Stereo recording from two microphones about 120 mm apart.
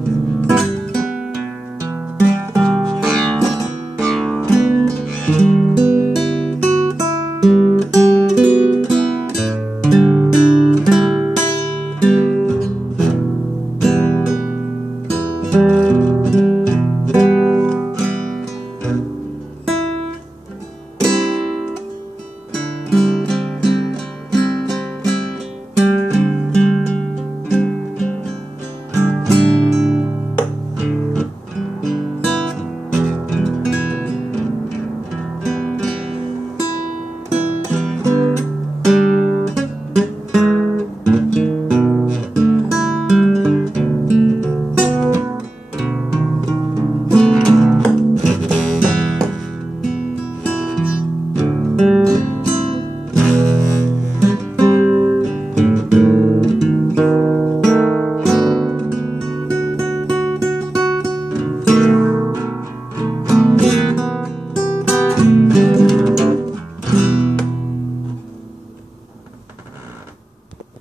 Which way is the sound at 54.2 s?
25° right (ahead or behind).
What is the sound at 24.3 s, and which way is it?
Music, 5° left (ahead or behind).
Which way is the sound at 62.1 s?
25° right (ahead or behind).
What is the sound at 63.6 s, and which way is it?
Music, centre (ahead or behind).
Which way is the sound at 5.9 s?
20° right (ahead or behind).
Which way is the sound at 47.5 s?
5° right (ahead or behind).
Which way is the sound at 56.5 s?
Centre (ahead or behind).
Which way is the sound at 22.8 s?
Centre (ahead or behind).